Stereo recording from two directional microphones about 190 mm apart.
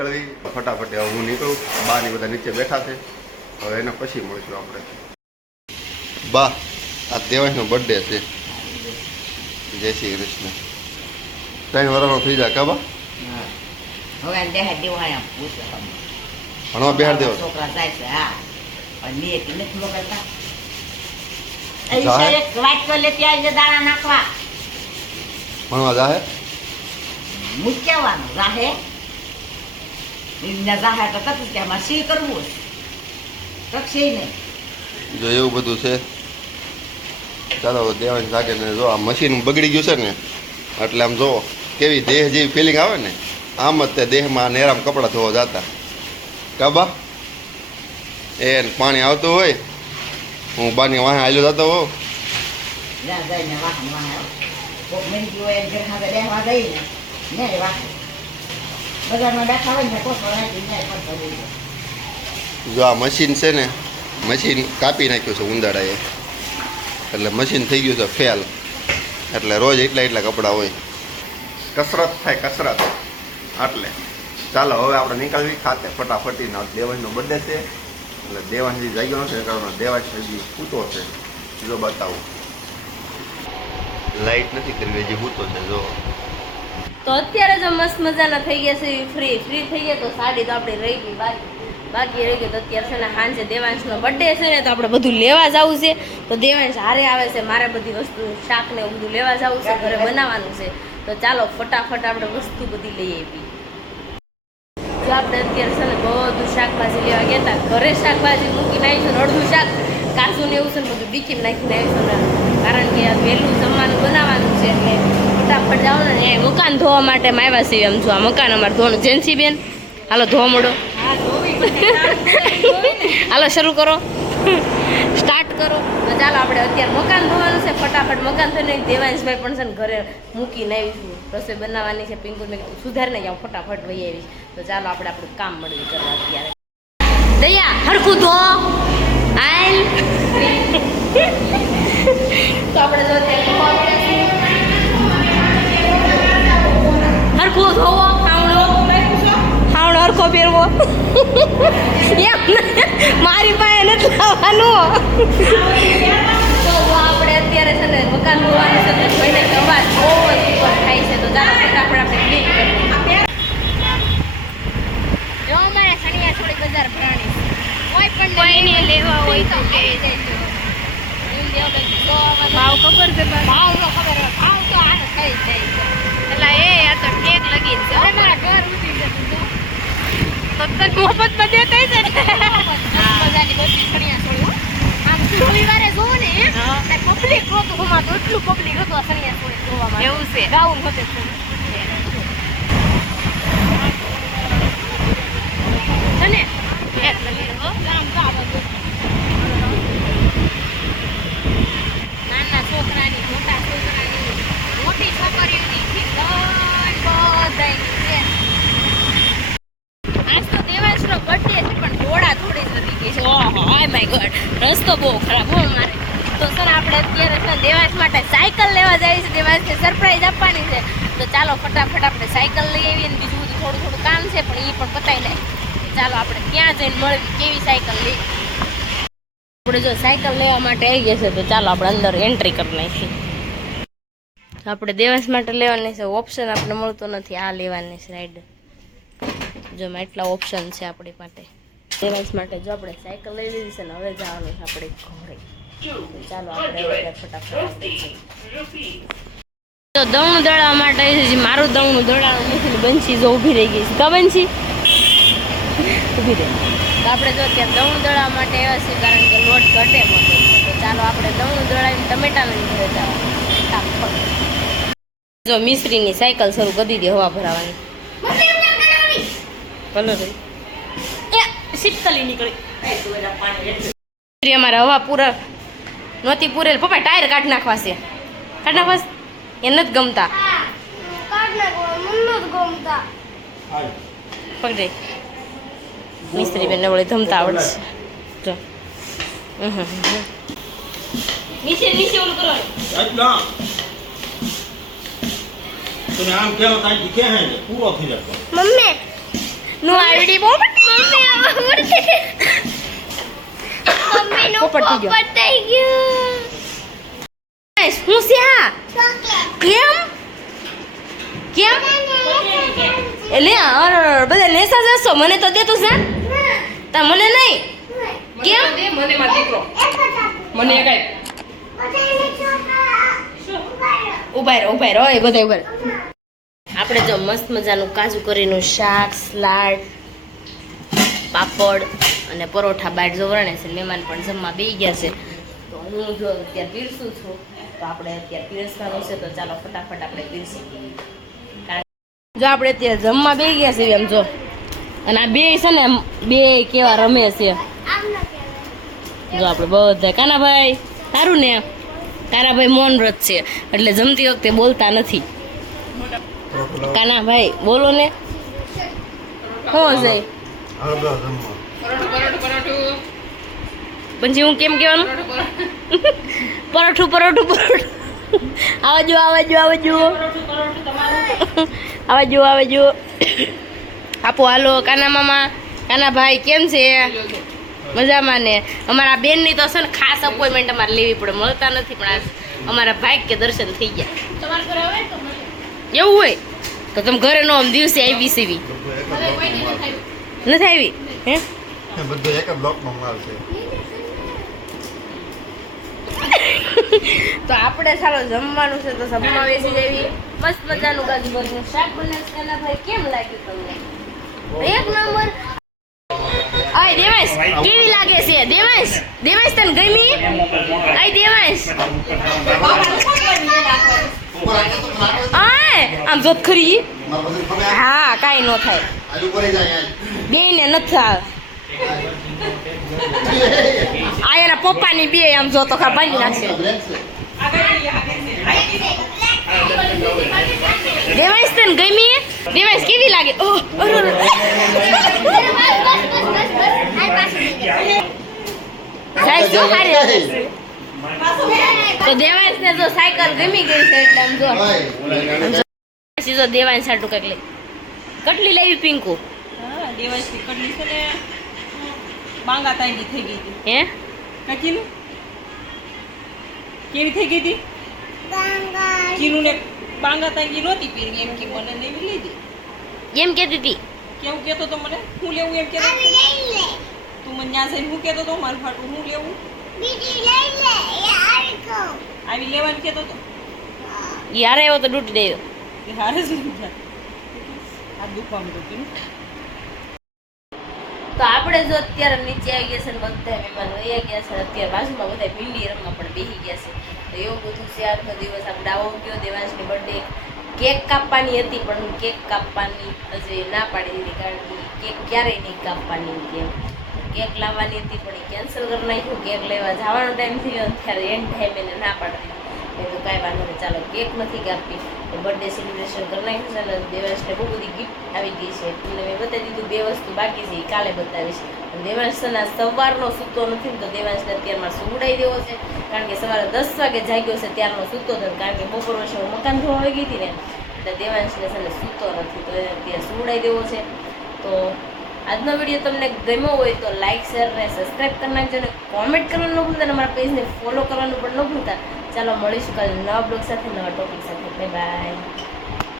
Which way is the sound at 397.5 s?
30° left (ahead or behind).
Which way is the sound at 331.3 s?
Centre (ahead or behind).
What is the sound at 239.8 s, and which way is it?
Speech, 5° right (ahead or behind).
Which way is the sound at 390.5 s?
10° left (ahead or behind).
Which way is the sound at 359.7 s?
15° right (ahead or behind).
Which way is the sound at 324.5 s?
Centre (ahead or behind).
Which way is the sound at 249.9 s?
10° right (ahead or behind).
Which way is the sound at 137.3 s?
20° left (ahead or behind).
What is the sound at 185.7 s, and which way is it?
Speech, 55° left (ahead or behind).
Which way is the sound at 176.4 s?
Centre (ahead or behind).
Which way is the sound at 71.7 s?
5° left (ahead or behind).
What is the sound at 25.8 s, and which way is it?
Speech, 10° left (ahead or behind).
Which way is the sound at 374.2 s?
10° left (ahead or behind).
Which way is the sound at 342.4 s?
Centre (ahead or behind).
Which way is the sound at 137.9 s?
10° left (ahead or behind).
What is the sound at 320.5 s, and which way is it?
A woman's voice, 25° right (ahead or behind).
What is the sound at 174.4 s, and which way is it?
Vehicle, 45° left (ahead or behind).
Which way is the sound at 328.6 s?
20° left (ahead or behind).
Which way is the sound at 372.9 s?
10° left (ahead or behind).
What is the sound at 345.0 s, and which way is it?
Speech, 40° right (ahead or behind).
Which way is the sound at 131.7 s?
5° left (ahead or behind).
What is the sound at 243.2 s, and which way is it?
Speech, 10° left (ahead or behind).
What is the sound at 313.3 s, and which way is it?
A woman's voice, centre (ahead or behind).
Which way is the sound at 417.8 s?
10° left (ahead or behind).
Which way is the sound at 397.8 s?
10° left (ahead or behind).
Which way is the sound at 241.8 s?
50° left (ahead or behind).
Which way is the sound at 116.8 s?
10° right (ahead or behind).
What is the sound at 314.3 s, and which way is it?
A woman's voice, 10° left (ahead or behind).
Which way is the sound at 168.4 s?
Centre (ahead or behind).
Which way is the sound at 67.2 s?
Centre (ahead or behind).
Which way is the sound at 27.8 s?
10° left (ahead or behind).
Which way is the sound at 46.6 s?
10° left (ahead or behind).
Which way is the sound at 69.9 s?
5° left (ahead or behind).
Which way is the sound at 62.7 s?
5° right (ahead or behind).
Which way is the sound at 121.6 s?
25° left (ahead or behind).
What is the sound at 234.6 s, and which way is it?
Speech, 5° right (ahead or behind).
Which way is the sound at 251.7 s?
40° left (ahead or behind).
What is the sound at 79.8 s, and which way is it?
Speech, 15° left (ahead or behind).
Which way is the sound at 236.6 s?
15° left (ahead or behind).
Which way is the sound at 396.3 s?
5° left (ahead or behind).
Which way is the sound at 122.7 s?
Centre (ahead or behind).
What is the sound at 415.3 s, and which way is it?
A woman's voice, 10° left (ahead or behind).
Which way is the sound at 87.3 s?
Centre (ahead or behind).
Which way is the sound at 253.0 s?
5° right (ahead or behind).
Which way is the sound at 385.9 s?
Centre (ahead or behind).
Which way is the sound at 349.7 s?
25° right (ahead or behind).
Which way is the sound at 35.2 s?
10° left (ahead or behind).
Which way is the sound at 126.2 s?
Centre (ahead or behind).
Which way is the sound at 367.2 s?
10° right (ahead or behind).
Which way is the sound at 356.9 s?
30° right (ahead or behind).